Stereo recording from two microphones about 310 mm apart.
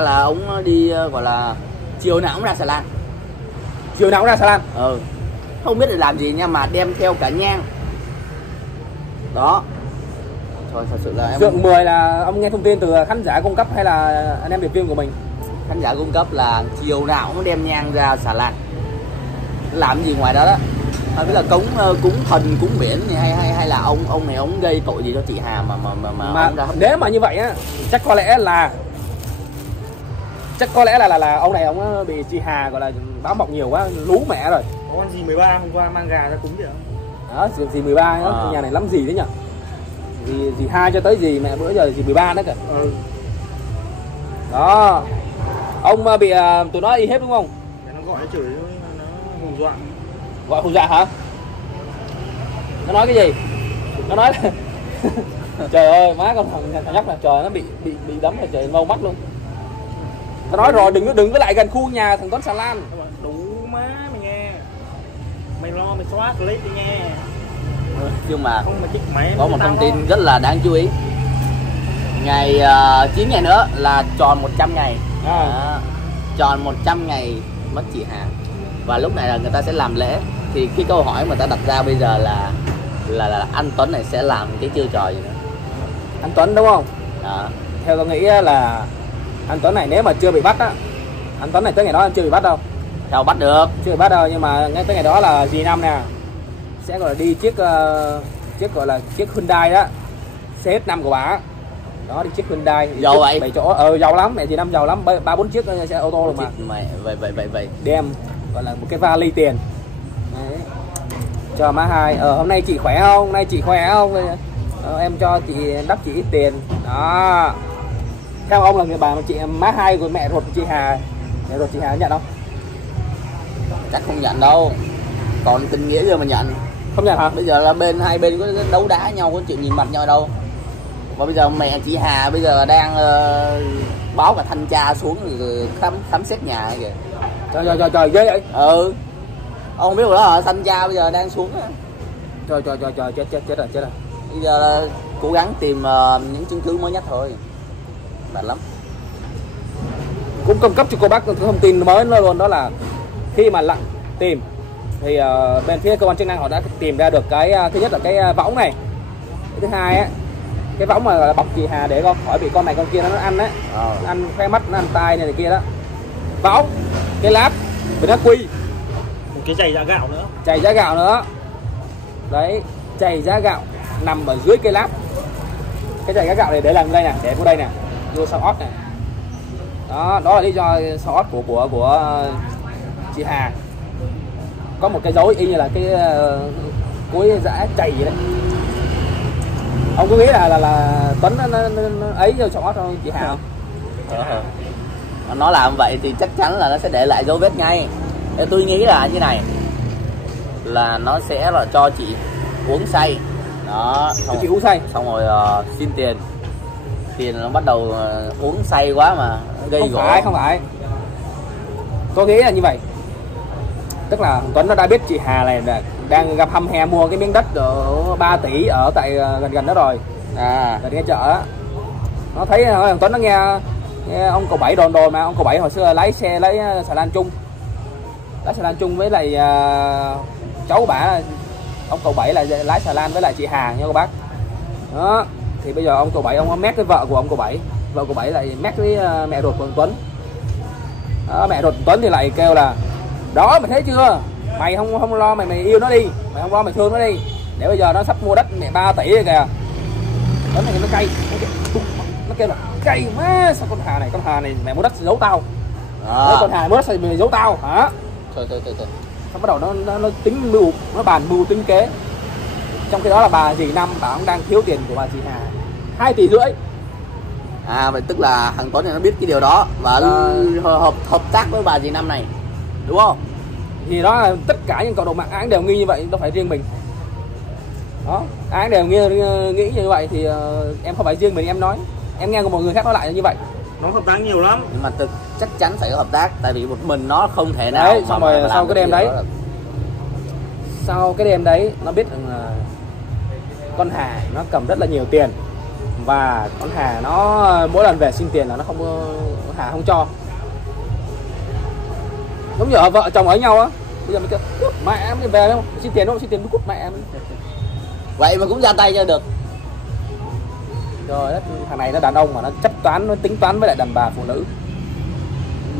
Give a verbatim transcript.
Là ông đi gọi là chiều nào cũng ra xà lan. Chiều nào cũng ra xà lan. Ừ. Không biết để làm gì nha, mà đem theo cả nhang. Đó. Trời, thật sự là em Dượng mười là ông nghe thông tin từ khán giả cung cấp hay là anh em điệp viên của mình? Khán giả cung cấp là chiều nào cũng đem nhang ra xà lan. Làm gì ngoài đó đó? Không biết là cúng cúng thần cúng biển hay hay hay là ông ông này ông gây tội gì cho chị Hà mà mà mà, mà, mà ông ra. Nếu mà như vậy á, chắc có lẽ là chắc có lẽ là là là ông này ông bị chị Hà gọi là báo mộng nhiều quá, lú mẹ rồi. Có con gì mười ba hôm qua mang gà ra cúng vậy không? Đó, gì mười ba đó, à. Nhà này lắm gì đấy nhỉ? Gì gì hai cho tới gì mẹ bữa giờ gì mười ba nữa kìa. Ừ. Đó. Ông bị uh, tụi nó y hết đúng không? Nó gọi nó chửi nó hù dọa. Gọi hù dọa hả? Nó nói cái gì? Nó nói là trời ơi, má con thằng, thằng nhóc là trời nó bị bị bị đấm là trời mau mắt luôn. Nó nói rồi đừng đừng có lại gần khu nhà thằng Tuấn xà lan. Đủ má mày nghe. Mày lo mày xóa clip đi nghe. Ừ, nhưng mà, không, mà có một thông tin rất là đáng chú ý. Ngày uh, chín ngày nữa là tròn một trăm ngày. À. À, tròn một trăm ngày mất chị Hà. Và lúc này là người ta sẽ làm lễ. Thì cái câu hỏi mà ta đặt ra bây giờ là là, là anh Tuấn này sẽ làm cái chiêu trò gì nữa? Anh Tuấn đúng không? Đó. Theo tôi nghĩ là anh Tuấn này nếu mà chưa bị bắt á, anh Tuấn này tới ngày đó anh chưa bị bắt đâu. Đâu bắt được, chưa bị bắt đâu, nhưng mà ngay tới ngày đó là dì Năm nè sẽ gọi là đi chiếc uh, chiếc gọi là chiếc Hyundai đó, xê ét năm của bà đó, đi chiếc Hyundai giàu vậy, bảy chỗ, ờ giàu lắm, mẹ dì Năm giàu lắm, ba bốn chiếc xe ô tô luôn mà. Mày vậy vậy vậy vậy đem gọi là một cái vali tiền. Đấy. Cho má hai, ờ hôm nay chị khỏe không, hôm nay chị khỏe không, ờ, em cho chị đắp chị ít tiền đó. Theo ông là người bà mà chị má hai của mẹ ruột chị Hà, mẹ ruột chị Hà nhận không? Chắc không nhận đâu, còn tình nghĩa giờ mà nhận. Không nhận hả? Bây giờ là bên hai bên có đấu đá nhau, có chuyện nhìn mặt nhau đâu. Và bây giờ mẹ chị Hà bây giờ đang uh, báo cả thanh tra xuống khám khám xét nhà kìa. Trời trời trời trời ghê vậy. Ừ. Ông không biết rồi đó hả? Thanh tra bây giờ đang xuống á. Trời trời trời trời chết chết chết rồi chết rồi. Bây giờ là cố gắng tìm uh, những chứng cứ mới nhất thôi. Mệt lắm. Cũng cung cấp cho cô bác thông tin mới luôn, đó là khi mà lặn tìm thì uh, bên phía cơ quan chức năng họ đã tìm ra được cái uh, thứ nhất là cái uh, võng này Thứ hai á, cái võng mà gọi là bọc chì hà để con khỏi bị con này con kia nó ăn á, ờ. ăn khoe mắt, nó ăn tai này, này kia đó. Võng, cái láp, với nó quy. Một cái chày giá gạo nữa. Chày giá gạo nữa. Đấy, chày giá gạo nằm ở dưới cây láp. Cái chày giá gạo này để làm đây nè, để vào đây nè, vô sau ót này. Đó, đó là lý do sau ót của của của chị Hà. Có một cái dấu y như là cái uh, cuối dã chày vậy đấy. Ông có nghĩ là là, là Tuấn nó, nó, nó ấy vô sau ót không chị Hà không? Ờ. Nó làm vậy thì chắc chắn là nó sẽ để lại dấu vết ngay. Tôi nghĩ là như này, là nó sẽ là cho chị uống say đó, xong, chị uống say xong rồi uh, xin tiền, tiền nó bắt đầu uh, uống say quá mà gây không gỗ. Phải không phải, có nghĩa là như vậy, tức là Tuấn nó đã biết chị Hà này là đang gặp hăm he mua cái miếng đất ở ba tỷ ở tại uh, gần gần đó rồi, à gần cái chợ đó. Nó thấy uh, Tuấn nó nghe, nghe ông cậu Bảy đồn đồn mà ông cậu Bảy hồi xưa lái xe lấy xà lan chung, lái xà lan chung với lại uh, cháu bả, ông cậu Bảy là lái xà lan với lại chị Hà nha các bác. Đó, thì bây giờ ông cậu Bảy ông có mét với vợ của ông cậu Bảy, vợ cậu Bảy lại mét với uh, mẹ ruột của Tuấn. Đó, mẹ ruột Tuấn thì lại kêu là đó mày thấy chưa, mày không không lo mày mày yêu nó đi, mày không lo mày thương nó đi, để bây giờ nó sắp mua đất mẹ ba tỷ rồi kìa. Tuấn này nó cay, nó kêu, nó kêu là cay má, sao con Hà này, con Hà này mẹ mua đất giấu tao. Đó. Con Hà này mua đất sao mày giấu tao hả? Thôi thôi thôi thôi. Xong bắt đầu nó, nó, nó tính mưu, nó bàn mưu tính kế. Trong khi đó là bà dì Năm bà cũng đang thiếu tiền của bà chị Hà hai tỷ rưỡi. À vậy tức là thằng Tuấn này nó biết cái điều đó và à, hợp hợp tác với bà dì Năm này, đúng không? Thì đó là tất cả những cộng đồng mạng án đều nghi như vậy, đâu phải riêng mình. Đó, án đều nghi, nghĩ như vậy thì uh, em không phải riêng mình em nói, em nghe của một người khác nói lại như vậy. Nó hợp tác nhiều lắm, nhưng mà thực chắc chắn phải có hợp tác, tại vì một mình nó không thể nào. Đấy, xong rồi sau cái đêm đấy, sau cái đêm đấy nó biết rằng là con Hà nó cầm rất là nhiều tiền và con Hà nó mỗi lần về xin tiền là nó không, Hà không cho, giống như ở vợ chồng ấy nhau á. Bây giờ mình kêu cút mẹ em đi về đâu, xin tiền đâu, xin tiền cút mẹ em. Vậy mà cũng ra tay cho được. Rồi thằng này nó đàn ông mà nó chấp toán, nó tính toán với lại đàn bà phụ nữ.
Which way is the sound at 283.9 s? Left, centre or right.
Left.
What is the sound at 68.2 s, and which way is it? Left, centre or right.
Speech, centre.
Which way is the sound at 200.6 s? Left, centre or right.
Centre.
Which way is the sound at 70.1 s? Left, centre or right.
Centre.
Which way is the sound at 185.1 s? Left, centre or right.
Centre.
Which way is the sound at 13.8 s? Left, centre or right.
Centre.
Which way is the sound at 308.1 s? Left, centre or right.
Centre.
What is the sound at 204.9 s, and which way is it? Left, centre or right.
Speech, centre.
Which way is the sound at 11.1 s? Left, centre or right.
Centre.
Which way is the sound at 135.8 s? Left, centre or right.
Centre.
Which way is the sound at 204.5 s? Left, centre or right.
Centre.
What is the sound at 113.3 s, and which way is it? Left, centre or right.
Speech, centre.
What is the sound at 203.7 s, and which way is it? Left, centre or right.
Speech, centre.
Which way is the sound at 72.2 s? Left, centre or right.
Centre.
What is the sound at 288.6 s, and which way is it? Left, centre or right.
A man's voice, centre.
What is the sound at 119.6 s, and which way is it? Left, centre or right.
Speech, centre.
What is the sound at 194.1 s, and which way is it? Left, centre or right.
Speech, centre.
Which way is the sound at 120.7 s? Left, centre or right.
Centre.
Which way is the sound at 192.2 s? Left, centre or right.
Centre.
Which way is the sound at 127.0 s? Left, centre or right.
Centre.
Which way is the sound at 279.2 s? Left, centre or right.
Centre.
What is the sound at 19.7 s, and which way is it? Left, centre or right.
Speech, centre.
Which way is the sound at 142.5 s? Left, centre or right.
Centre.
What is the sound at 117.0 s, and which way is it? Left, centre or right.
Speech, centre.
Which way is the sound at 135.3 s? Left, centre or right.
Right.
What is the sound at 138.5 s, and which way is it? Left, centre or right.
Speech, centre.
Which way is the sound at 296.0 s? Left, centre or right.
Centre.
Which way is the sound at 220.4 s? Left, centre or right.
Centre.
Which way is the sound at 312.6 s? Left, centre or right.
Centre.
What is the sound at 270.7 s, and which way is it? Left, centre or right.
Speech, centre.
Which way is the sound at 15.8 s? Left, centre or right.
Centre.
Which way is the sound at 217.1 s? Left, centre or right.
Centre.